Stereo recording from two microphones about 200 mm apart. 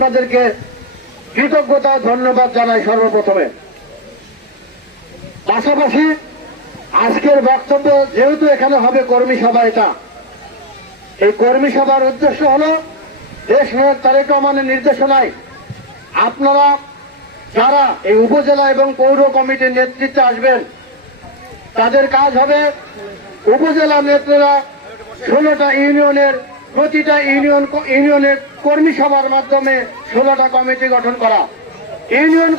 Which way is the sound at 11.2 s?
45° right (ahead or behind).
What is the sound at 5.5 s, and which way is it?
A man's voice, 45° right (ahead or behind).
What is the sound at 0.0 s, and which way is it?
A man's voice, 45° right (ahead or behind).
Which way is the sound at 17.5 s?
45° right (ahead or behind).